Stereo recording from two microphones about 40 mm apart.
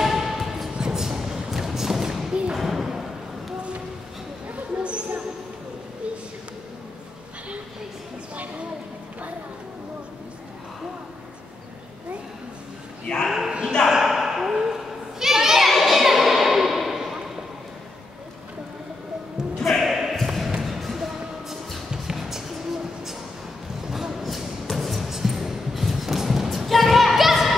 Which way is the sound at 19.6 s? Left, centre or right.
Centre.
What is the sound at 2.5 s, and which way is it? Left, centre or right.
Thump, centre.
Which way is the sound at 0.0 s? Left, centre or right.
Centre.